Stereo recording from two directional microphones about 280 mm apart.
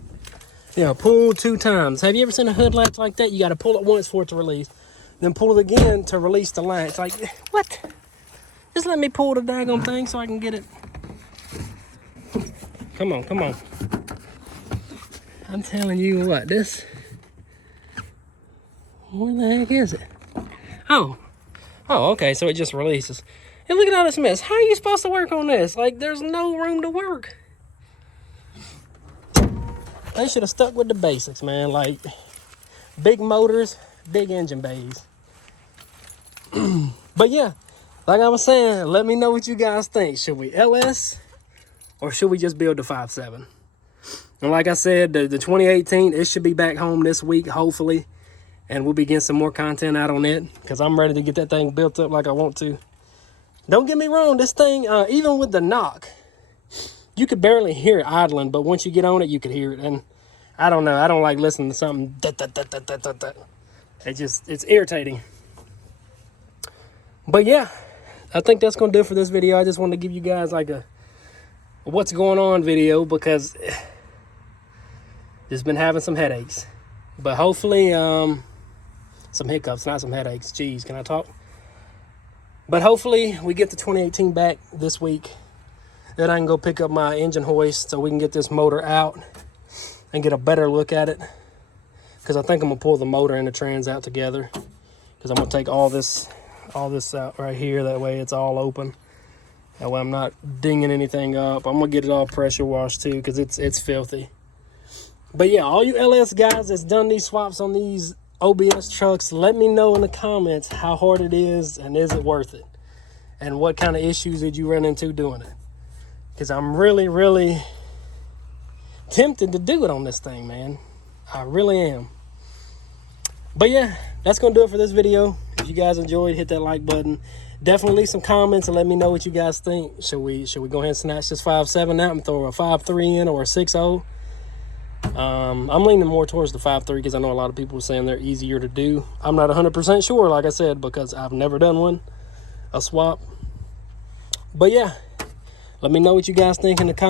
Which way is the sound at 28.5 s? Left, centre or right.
Centre.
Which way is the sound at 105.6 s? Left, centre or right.
Left.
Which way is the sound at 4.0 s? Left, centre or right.
Left.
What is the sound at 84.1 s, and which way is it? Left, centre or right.
Speech, centre.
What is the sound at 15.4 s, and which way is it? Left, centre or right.
Speech, centre.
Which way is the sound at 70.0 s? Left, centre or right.
Centre.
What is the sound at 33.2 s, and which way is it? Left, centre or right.
Speech, centre.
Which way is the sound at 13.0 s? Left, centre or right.
Centre.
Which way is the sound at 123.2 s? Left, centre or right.
Centre.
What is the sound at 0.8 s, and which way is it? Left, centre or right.
Speech, centre.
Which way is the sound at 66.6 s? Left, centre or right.
Centre.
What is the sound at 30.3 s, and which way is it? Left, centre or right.
Speech, left.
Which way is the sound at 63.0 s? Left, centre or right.
Centre.